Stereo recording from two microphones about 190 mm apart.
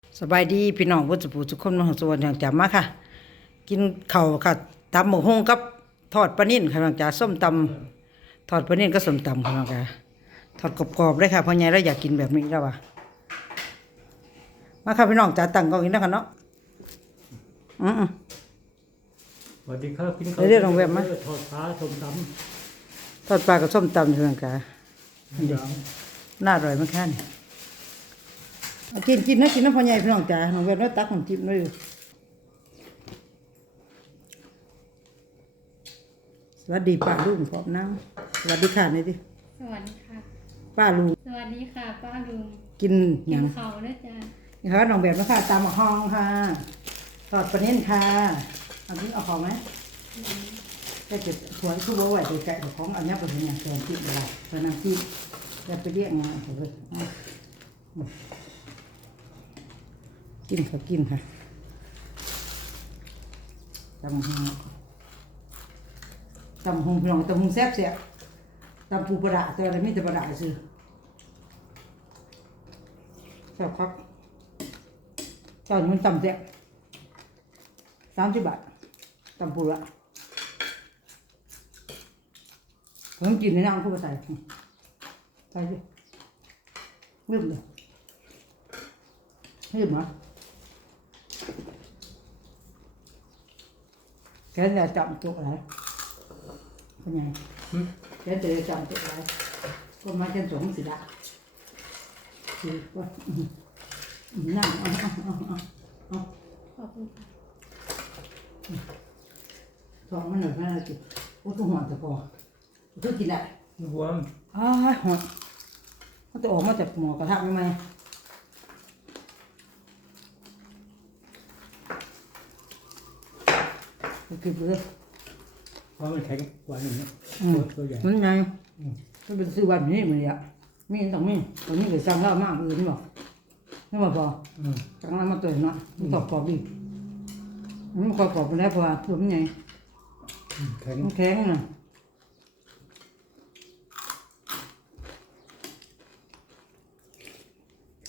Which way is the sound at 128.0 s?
65° right (ahead or behind).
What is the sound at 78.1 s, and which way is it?
Speech, 55° right (ahead or behind).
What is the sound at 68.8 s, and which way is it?
Speech, 50° right (ahead or behind).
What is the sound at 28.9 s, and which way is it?
Speech, 45° right (ahead or behind).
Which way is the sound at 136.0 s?
25° right (ahead or behind).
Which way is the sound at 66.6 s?
45° right (ahead or behind).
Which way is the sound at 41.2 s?
10° right (ahead or behind).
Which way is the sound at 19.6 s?
5° right (ahead or behind).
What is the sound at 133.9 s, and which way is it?
Speech, 55° right (ahead or behind).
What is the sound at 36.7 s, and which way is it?
Speech, 50° right (ahead or behind).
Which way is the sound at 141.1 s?
55° right (ahead or behind).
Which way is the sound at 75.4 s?
60° right (ahead or behind).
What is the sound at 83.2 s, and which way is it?
Speech, 60° right (ahead or behind).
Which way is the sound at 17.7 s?
Centre (ahead or behind).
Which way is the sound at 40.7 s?
50° right (ahead or behind).